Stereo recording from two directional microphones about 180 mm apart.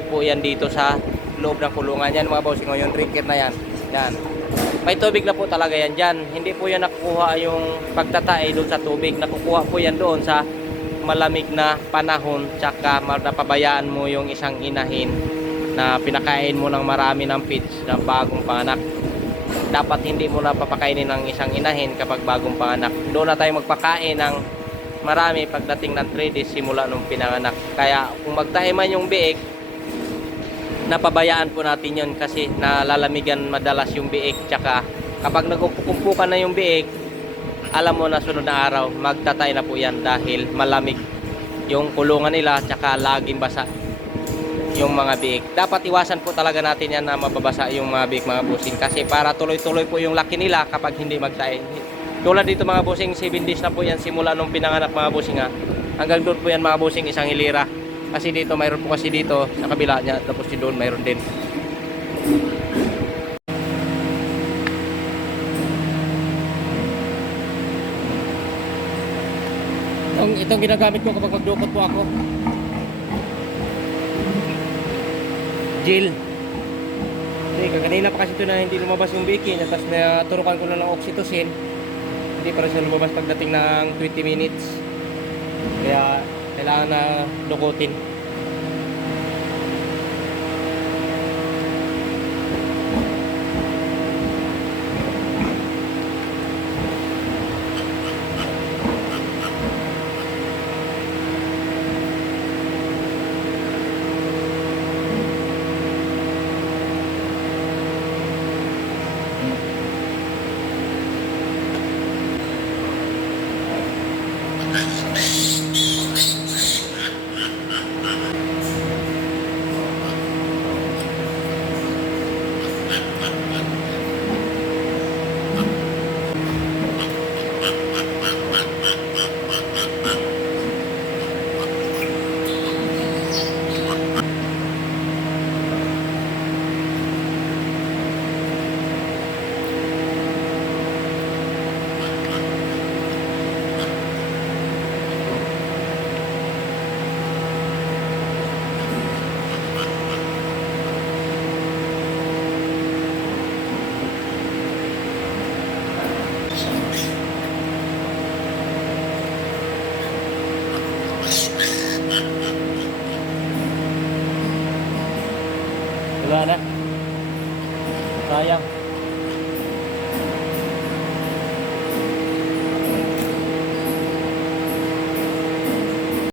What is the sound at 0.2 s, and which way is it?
A man's voice, centre (ahead or behind).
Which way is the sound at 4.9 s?
Centre (ahead or behind).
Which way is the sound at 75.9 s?
60° right (ahead or behind).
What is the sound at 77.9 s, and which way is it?
Speech, 55° right (ahead or behind).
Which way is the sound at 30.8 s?
Centre (ahead or behind).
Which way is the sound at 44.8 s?
Centre (ahead or behind).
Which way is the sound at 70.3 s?
50° right (ahead or behind).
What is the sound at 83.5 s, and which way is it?
Speech, 60° right (ahead or behind).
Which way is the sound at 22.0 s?
5° right (ahead or behind).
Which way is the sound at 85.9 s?
55° right (ahead or behind).